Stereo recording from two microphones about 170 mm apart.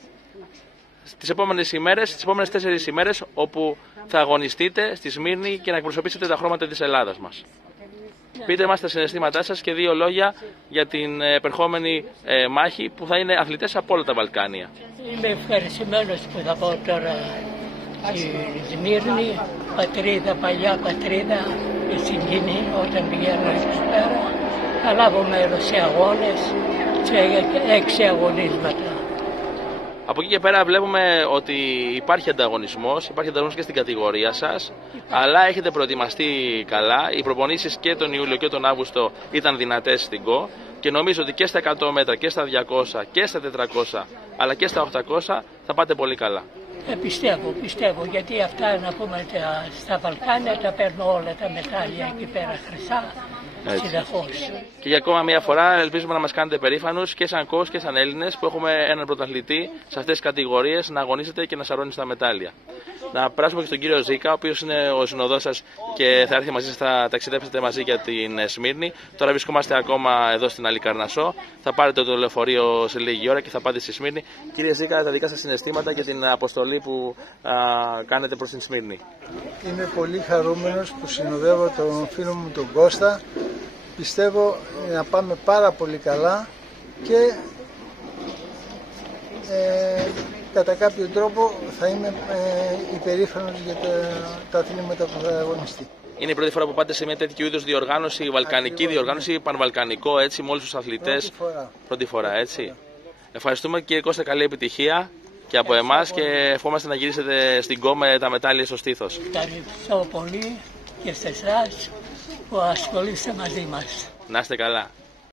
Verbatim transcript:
στις επόμενες ημέρες, στις επόμενες τέσσερις ημέρες, όπου θα αγωνιστείτε στη Σμύρνη και να εκπροσωπήσετε τα χρώματα της Ελλάδας μας. Πείτε μας τα συναισθήματά σας και δύο λόγια για την επερχόμενη ε, μάχη που θα είναι αθλητές από όλα τα Βαλκάνια. Είμαι ευχαριστημένος που θα πάω τώρα στη Σμύρνη, πατρίδα, παλιά πατρίδα, η συγκινή όταν πηγαίνω εκεί πέρα. Θα λάβω μέρος σε αγώνες, σε έξι αγωνίσματα. Από εκεί και πέρα βλέπουμε ότι υπάρχει ανταγωνισμός, υπάρχει ανταγωνισμός και στην κατηγορία σας, αλλά έχετε προετοιμαστεί καλά. Οι προπονήσεις και τον Ιούλιο και τον Αύγουστο ήταν δυνατές στην ΚΟ και νομίζω ότι και στα εκατό μέτρα και στα διακόσια και στα τετρακόσια αλλά και στα οκτακόσια θα πάτε πολύ καλά. Ε, πιστεύω, πιστεύω, γιατί αυτά να πούμε τα, στα Βαλκάνια τα παίρνω όλα τα μετάλλια εκεί πέρα χρυσά. Και για ακόμα μια φορά ελπίζουμε να μας κάνετε περήφανους και σαν ΚΟΣ και σαν Έλληνες που έχουμε έναν πρωταθλητή σε αυτές τις κατηγορίες να αγωνίζεται και να σαρώνει στα μετάλλια. Να περάσουμε και στον κύριο Ζήκα, ο οποίος είναι ο συνοδός σας και θα έρθει μαζί σας, θα ταξιδέψετε μαζί για την Σμύρνη. Τώρα βρισκόμαστε ακόμα εδώ στην Αλικαρνασσό. Θα πάρετε το λεωφορείο σε λίγη ώρα και θα πάτε στη Σμύρνη. Κύριε Ζήκα, τα δικά σας συναισθήματα και την αποστολή που α, κάνετε προς την Σμύρνη. Είμαι πολύ χαρούμενος που συνοδεύω τον φίλο μου τον Κώστα. Πιστεύω να πάμε πάρα πολύ καλά και ε, κατά κάποιο τρόπο θα είμαι ε, υπερήφανος για τα, τα αθλήματα που θα αγωνιστεί. Είναι η πρώτη φορά που πάτε σε μια τέτοιου είδους διοργάνωση, βαλκανική Ακριβώς. διοργάνωση, πανβαλκανικό, έτσι, με όλους τους αθλητές. Πρώτη φορά. Πρώτη φορά, έτσι. Πρώτη φορά. Ευχαριστούμε κύριε Κώστα, καλή επιτυχία και από εμάς και ευχόμαστε να γυρίσετε στην ΚΟ με τα μετάλλια στο στήθος. Ευχαριστώ πολύ και σε εσάς που ασχολείστε μαζί μας. Να είστε καλά.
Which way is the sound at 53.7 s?
Centre (ahead or behind).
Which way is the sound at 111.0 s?
5° left (ahead or behind).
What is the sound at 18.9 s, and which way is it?
Speech, 5° right (ahead or behind).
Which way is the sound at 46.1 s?
5° right (ahead or behind).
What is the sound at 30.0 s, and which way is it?
A man's voice, 5° right (ahead or behind).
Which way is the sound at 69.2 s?
Centre (ahead or behind).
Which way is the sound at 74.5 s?
15° right (ahead or behind).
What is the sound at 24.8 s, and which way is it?
A man's voice, centre (ahead or behind).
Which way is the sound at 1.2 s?
5° left (ahead or behind).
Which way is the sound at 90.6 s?
Centre (ahead or behind).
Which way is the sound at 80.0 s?
Centre (ahead or behind).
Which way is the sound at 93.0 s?
5° left (ahead or behind).